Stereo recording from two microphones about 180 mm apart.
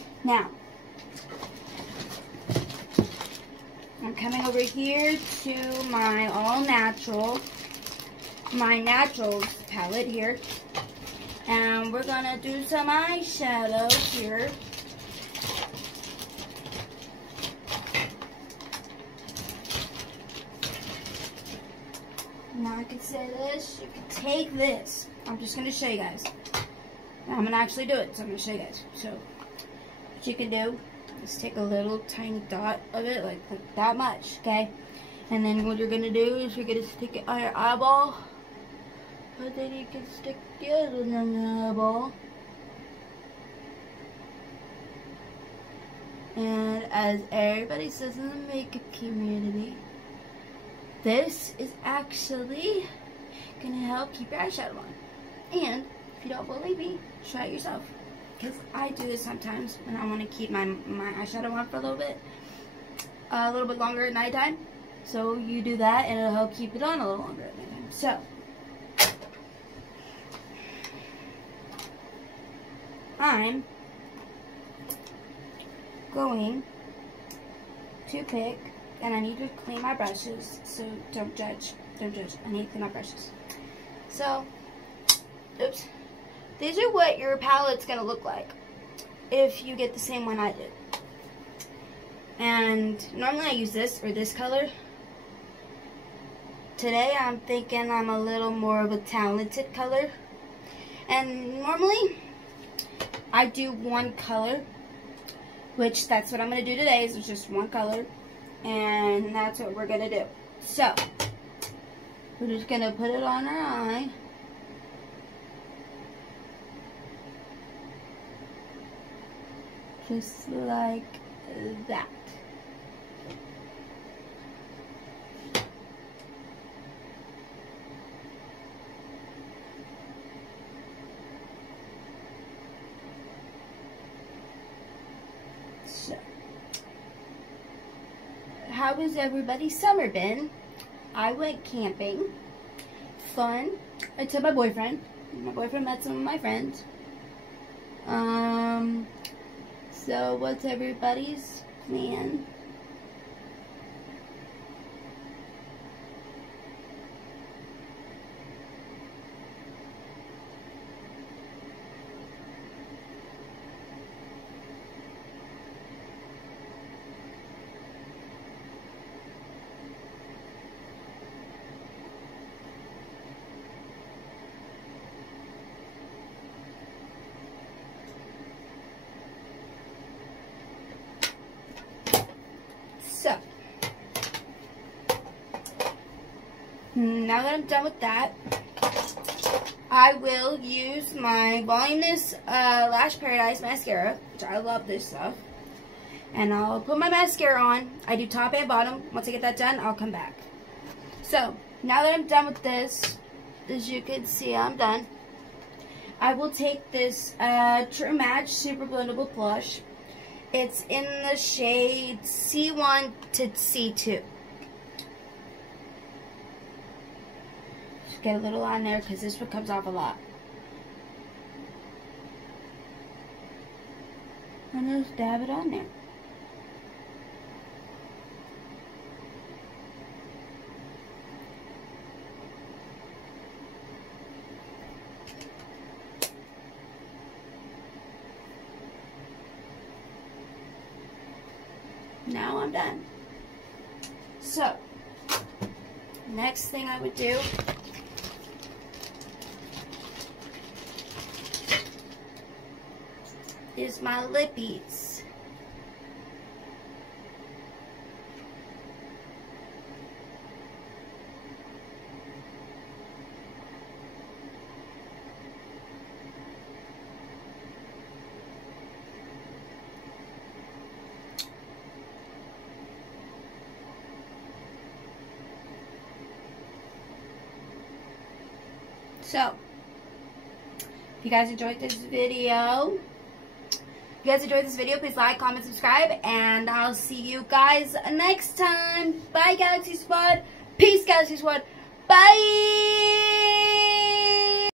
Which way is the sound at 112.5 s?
5° right (ahead or behind).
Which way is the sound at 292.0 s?
5° right (ahead or behind).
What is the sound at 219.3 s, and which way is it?
Speech, 5° right (ahead or behind).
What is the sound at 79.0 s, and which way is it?
A woman's voice, 10° right (ahead or behind).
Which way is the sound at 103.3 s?
10° right (ahead or behind).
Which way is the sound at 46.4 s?
10° right (ahead or behind).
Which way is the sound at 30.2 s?
15° right (ahead or behind).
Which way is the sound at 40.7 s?
5° right (ahead or behind).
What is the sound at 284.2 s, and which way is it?
A woman's voice, 10° right (ahead or behind).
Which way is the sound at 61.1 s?
10° right (ahead or behind).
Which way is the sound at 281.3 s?
10° right (ahead or behind).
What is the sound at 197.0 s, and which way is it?
A woman's voice, 10° right (ahead or behind).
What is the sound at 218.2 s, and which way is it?
Female singing, 15° right (ahead or behind).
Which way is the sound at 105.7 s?
10° right (ahead or behind).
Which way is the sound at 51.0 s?
10° right (ahead or behind).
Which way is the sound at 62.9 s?
10° right (ahead or behind).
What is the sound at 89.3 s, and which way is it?
A woman's voice, 5° right (ahead or behind).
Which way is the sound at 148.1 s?
5° right (ahead or behind).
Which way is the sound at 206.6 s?
10° right (ahead or behind).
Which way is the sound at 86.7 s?
5° right (ahead or behind).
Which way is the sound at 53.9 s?
10° right (ahead or behind).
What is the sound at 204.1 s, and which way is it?
Female singing, 10° right (ahead or behind).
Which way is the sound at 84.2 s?
10° right (ahead or behind).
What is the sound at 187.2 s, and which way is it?
A woman's voice, 10° right (ahead or behind).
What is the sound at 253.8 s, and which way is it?
A woman's voice, 10° right (ahead or behind).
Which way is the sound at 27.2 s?
10° right (ahead or behind).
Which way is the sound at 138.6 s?
5° right (ahead or behind).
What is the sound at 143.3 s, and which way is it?
A woman's voice, 10° right (ahead or behind).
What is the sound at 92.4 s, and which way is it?
A woman's voice, 10° right (ahead or behind).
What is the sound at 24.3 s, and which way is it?
Speech, 15° right (ahead or behind).